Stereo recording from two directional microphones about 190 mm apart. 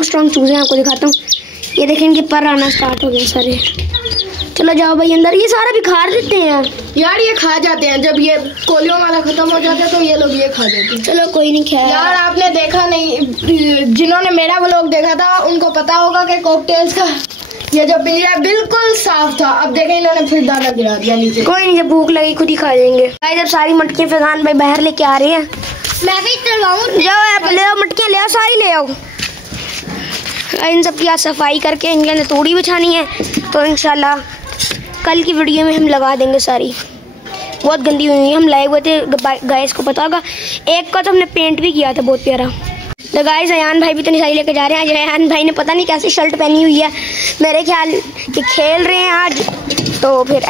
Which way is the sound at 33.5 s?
15° right (ahead or behind).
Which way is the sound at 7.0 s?
80° right.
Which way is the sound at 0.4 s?
5° right (ahead or behind).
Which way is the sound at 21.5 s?
15° right (ahead or behind).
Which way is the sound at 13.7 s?
45° right (ahead or behind).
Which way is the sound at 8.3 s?
45° right (ahead or behind).